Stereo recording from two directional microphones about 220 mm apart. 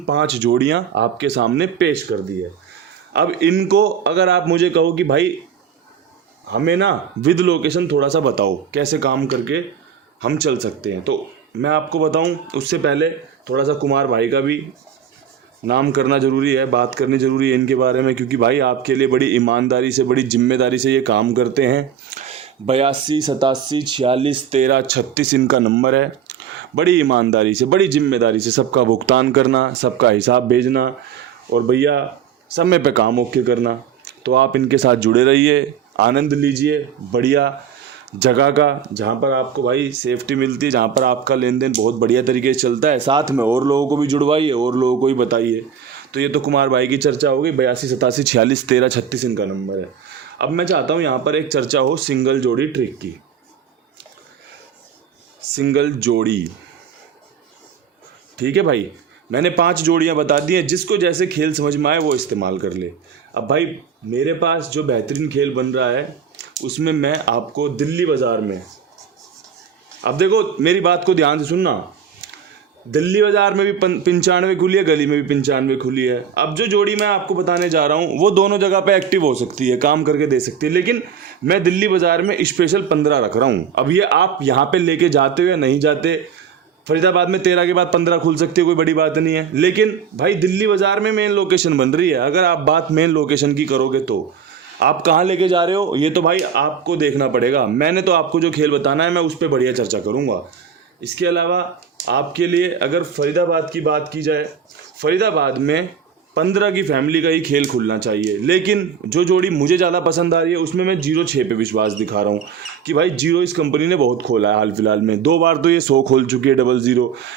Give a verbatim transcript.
पांच जोड़ियां आपके सामने पेश कर दी है। अब इनको अगर आप मुझे कहो कि भाई हमें ना विद लोकेशन थोड़ा सा बताओ कैसे काम करके हम चल सकते हैं, तो मैं आपको बताऊं उससे पहले थोड़ा सा कुमार भाई का भी नाम करना ज़रूरी है, बात करनी ज़रूरी है इनके बारे में, क्योंकि भाई आपके लिए बड़ी ईमानदारी से, बड़ी जिम्मेदारी से ये काम करते हैं। बयासी सतासी छियालीस तेरह छत्तीस इनका नंबर है। बड़ी ईमानदारी से, बड़ी जिम्मेदारी से सबका भुगतान करना, सबका हिसाब भेजना और भैया समय पे काम ओके करना। तो आप इनके साथ जुड़े रहिए, आनंद लीजिए बढ़िया जगह का, जहाँ पर आपको भाई सेफ्टी मिलती है, जहाँ पर आपका लेन देन बहुत बढ़िया तरीके से चलता है। साथ में और लोगों को भी जुड़वाइए और लोगों को भी बताइए। तो ये तो कुमार भाई की चर्चा हो गई। बयासी सतासी छियालीस तेरह छत्तीस इनका नंबर है। अब मैं चाहता हूँ यहाँ पर एक चर्चा हो सिंगल जोड़ी ट्रिक की। सिंगल जोड़ी, ठीक है भाई, मैंने पांच जोड़ियाँ बता दी हैं, जिसको जैसे खेल समझ में आए वो इस्तेमाल कर ले। अब भाई मेरे पास जो बेहतरीन खेल बन रहा है उसमें मैं आपको दिल्ली बाज़ार में, अब देखो मेरी बात को ध्यान से सुनना, दिल्ली बाज़ार में भी पंचानवे खुली है, गली में भी पंचानवे खुली है। अब जो जोड़ी मैं आपको बताने जा रहा हूँ वो दोनों जगह पे एक्टिव हो सकती है, काम करके दे सकती है, लेकिन मैं दिल्ली बाज़ार में स्पेशल पंद्रह रख रहा हूँ। अब ये आप यहाँ पे लेके जाते हो या नहीं जाते, फरीदाबाद में तेरह के बाद पंद्रह खुल सकती है, कोई बड़ी बात नहीं है, लेकिन भाई दिल्ली बाज़ार में मेन लोकेशन बन रही है। अगर आप बात मेन लोकेशन की करोगे तो आप कहाँ लेके जा रहे हो ये तो भाई आपको देखना पड़ेगा। मैंने तो आपको जो खेल बताना है मैं उस पर बढ़िया चर्चा करूँगा। इसके अलावा आपके लिए अगर फरीदाबाद की बात की जाए, फरीदाबाद में पंद्रह की फैमिली का ही खेल खुलना चाहिए, लेकिन जो जोड़ी मुझे ज़्यादा पसंद आ रही है उसमें मैं जीरो छः पे विश्वास दिखा रहा हूँ कि भाई जीरो इस कंपनी ने बहुत खोला है हाल फिलहाल में। दो बार तो ये सौ खोल चुकी है डबल ज़ीरो,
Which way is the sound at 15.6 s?
50° right (ahead or behind).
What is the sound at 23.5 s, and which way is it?
Speech, 20° right (ahead or behind).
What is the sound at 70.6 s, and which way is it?
A man's voice, 50° right (ahead or behind).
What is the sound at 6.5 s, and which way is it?
A man's voice, 50° right (ahead or behind).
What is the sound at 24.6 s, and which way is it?
Speech, 45° right (ahead or behind).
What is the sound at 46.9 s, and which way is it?
A man's voice, 50° right (ahead or behind).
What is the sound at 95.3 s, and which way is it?
Speech, 25° right (ahead or behind).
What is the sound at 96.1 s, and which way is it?
A man's voice, 45° right (ahead or behind).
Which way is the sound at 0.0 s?
50° right (ahead or behind).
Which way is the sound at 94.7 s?
45° right (ahead or behind).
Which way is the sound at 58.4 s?
50° right (ahead or behind).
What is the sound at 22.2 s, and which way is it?
Speech, 30° right (ahead or behind).